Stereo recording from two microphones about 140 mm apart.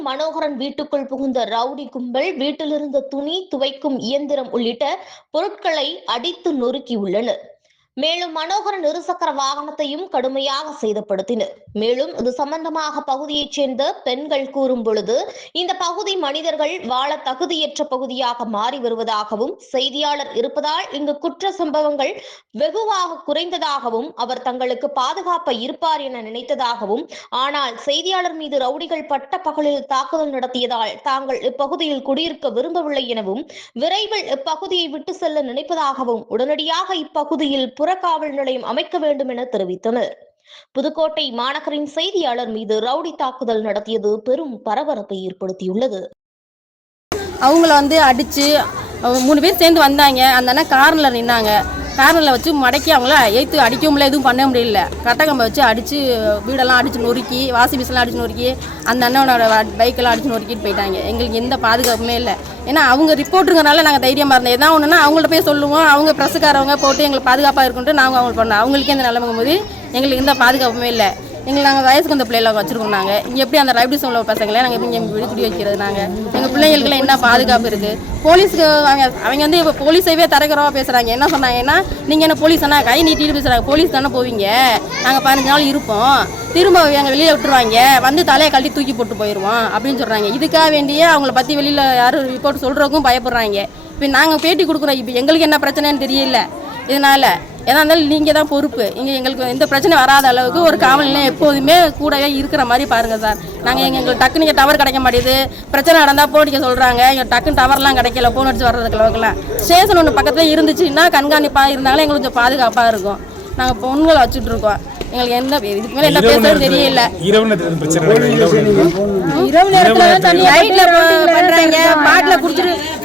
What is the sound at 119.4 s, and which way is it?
A woman's voice, 25° left (ahead or behind).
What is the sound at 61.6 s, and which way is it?
A woman's voice, 15° right (ahead or behind).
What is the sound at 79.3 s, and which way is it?
A woman's voice, 10° right (ahead or behind).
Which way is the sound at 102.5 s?
10° right (ahead or behind).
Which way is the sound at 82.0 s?
15° right (ahead or behind).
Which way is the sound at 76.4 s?
15° right (ahead or behind).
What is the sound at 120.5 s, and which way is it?
Speech, 10° right (ahead or behind).